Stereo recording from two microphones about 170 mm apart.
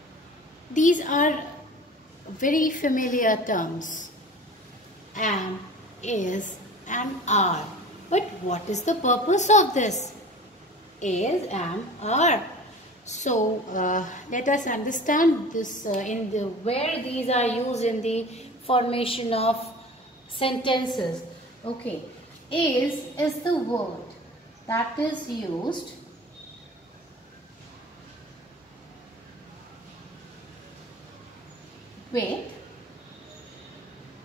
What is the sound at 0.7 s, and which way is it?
A woman's voice, 50° left (ahead or behind).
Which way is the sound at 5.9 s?
45° left (ahead or behind).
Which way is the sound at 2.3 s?
50° left (ahead or behind).